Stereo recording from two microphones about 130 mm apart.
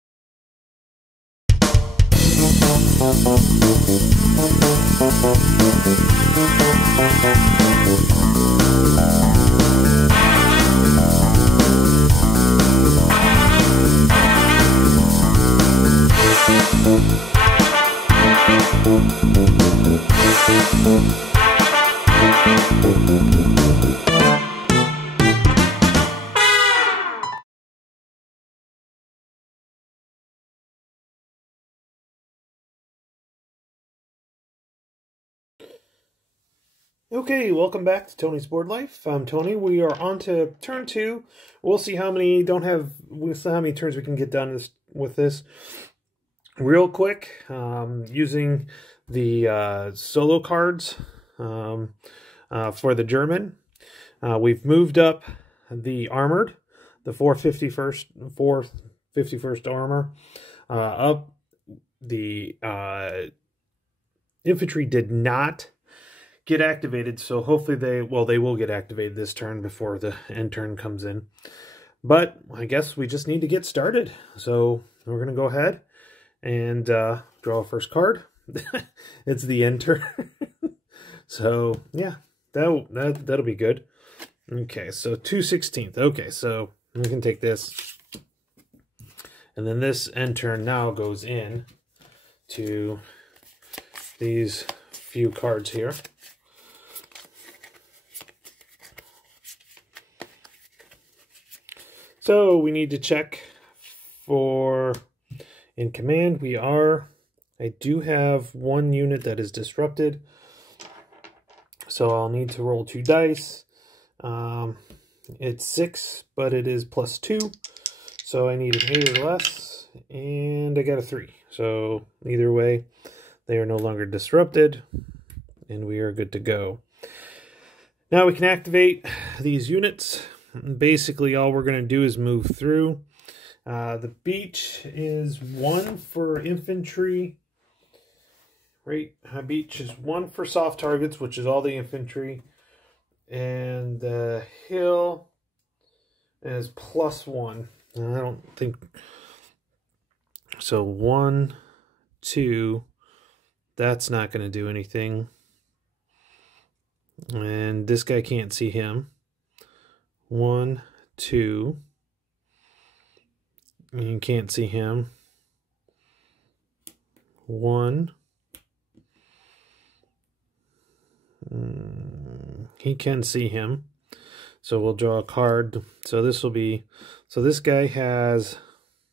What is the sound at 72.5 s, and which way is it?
Speech, 5° left (ahead or behind).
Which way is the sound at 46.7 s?
Centre (ahead or behind).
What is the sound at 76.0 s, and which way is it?
Speech, 10° left (ahead or behind).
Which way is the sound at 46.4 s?
15° right (ahead or behind).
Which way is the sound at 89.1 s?
15° left (ahead or behind).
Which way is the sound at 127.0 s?
15° right (ahead or behind).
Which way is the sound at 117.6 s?
45° right (ahead or behind).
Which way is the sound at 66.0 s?
10° right (ahead or behind).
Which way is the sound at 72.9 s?
25° left (ahead or behind).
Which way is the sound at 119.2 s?
25° right (ahead or behind).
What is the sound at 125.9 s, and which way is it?
Speech, 35° right (ahead or behind).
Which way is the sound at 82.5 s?
15° left (ahead or behind).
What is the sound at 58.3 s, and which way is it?
Speech, 40° left (ahead or behind).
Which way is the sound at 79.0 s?
35° left (ahead or behind).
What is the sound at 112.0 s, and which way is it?
Speech, 20° right (ahead or behind).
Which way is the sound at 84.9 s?
10° right (ahead or behind).